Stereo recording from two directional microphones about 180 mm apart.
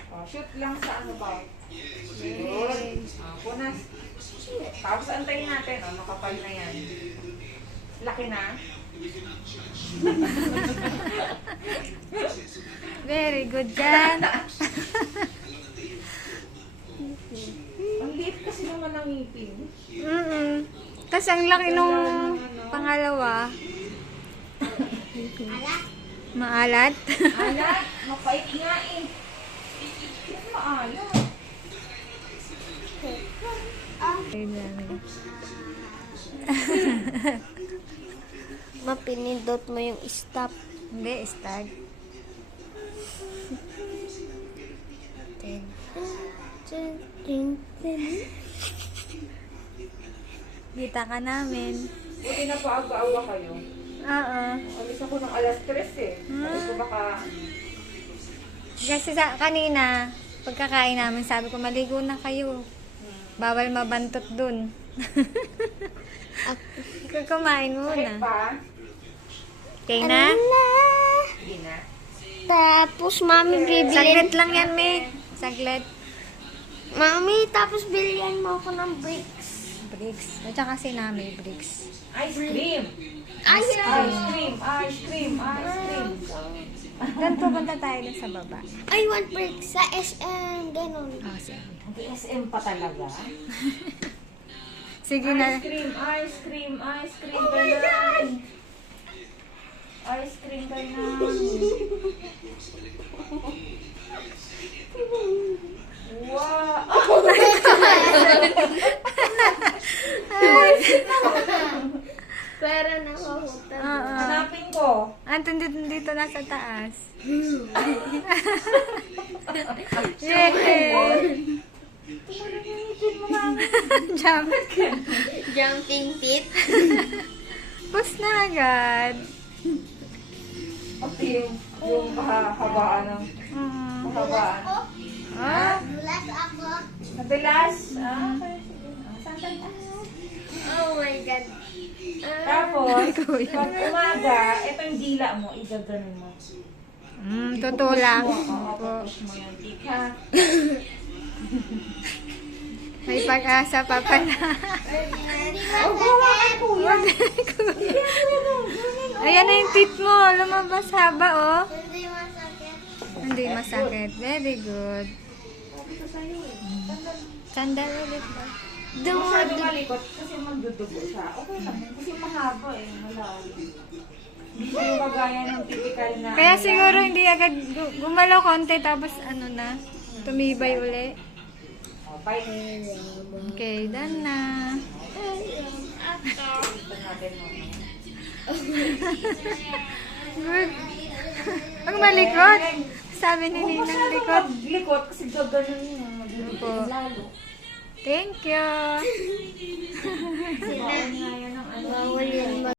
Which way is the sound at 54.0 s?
5° right (ahead or behind).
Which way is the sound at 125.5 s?
80° left.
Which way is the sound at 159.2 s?
30° left (ahead or behind).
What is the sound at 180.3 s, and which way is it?
A woman's voice, 35° left (ahead or behind).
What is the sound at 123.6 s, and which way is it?
A child's voice, 10° left (ahead or behind).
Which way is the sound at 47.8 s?
35° left (ahead or behind).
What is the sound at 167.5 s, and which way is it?
A woman's voice, 35° left (ahead or behind).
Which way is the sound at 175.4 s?
45° left (ahead or behind).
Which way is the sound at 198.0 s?
20° left (ahead or behind).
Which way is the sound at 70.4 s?
40° left (ahead or behind).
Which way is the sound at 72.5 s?
45° left (ahead or behind).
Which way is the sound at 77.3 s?
5° left (ahead or behind).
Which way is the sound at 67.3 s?
10° left (ahead or behind).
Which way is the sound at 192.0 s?
20° left (ahead or behind).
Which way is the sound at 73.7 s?
45° left (ahead or behind).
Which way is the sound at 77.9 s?
20° left (ahead or behind).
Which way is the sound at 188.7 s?
20° left (ahead or behind).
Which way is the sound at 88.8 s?
30° left (ahead or behind).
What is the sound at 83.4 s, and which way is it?
A woman's voice, 55° left (ahead or behind).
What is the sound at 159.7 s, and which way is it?
A woman's voice, 30° left (ahead or behind).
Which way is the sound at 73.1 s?
30° left (ahead or behind).